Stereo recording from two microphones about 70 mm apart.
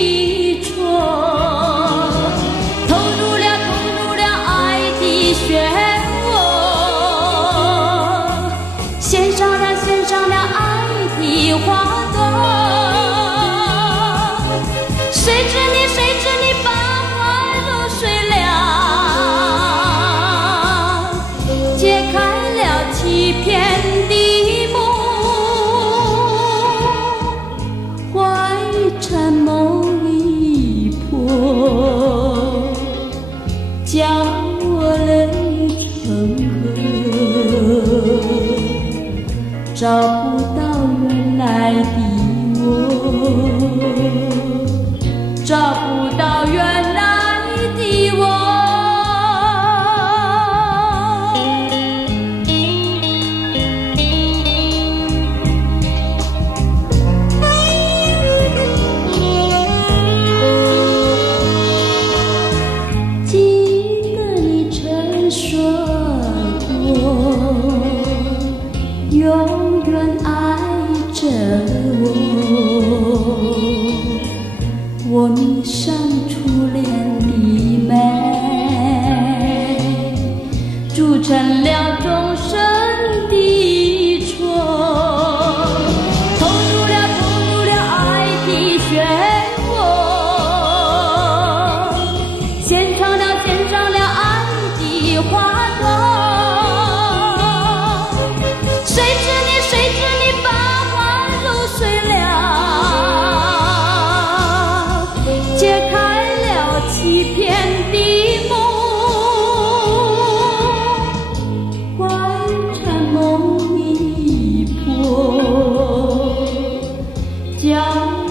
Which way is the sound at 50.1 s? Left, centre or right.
Centre.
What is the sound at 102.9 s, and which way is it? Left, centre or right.
Music, right.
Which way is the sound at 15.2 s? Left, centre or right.
Centre.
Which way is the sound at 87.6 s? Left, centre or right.
Left.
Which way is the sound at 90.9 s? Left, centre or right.
Centre.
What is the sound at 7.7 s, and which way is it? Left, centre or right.
Music, centre.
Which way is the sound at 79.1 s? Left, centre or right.
Centre.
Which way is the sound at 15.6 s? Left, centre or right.
Centre.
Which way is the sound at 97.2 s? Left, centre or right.
Left.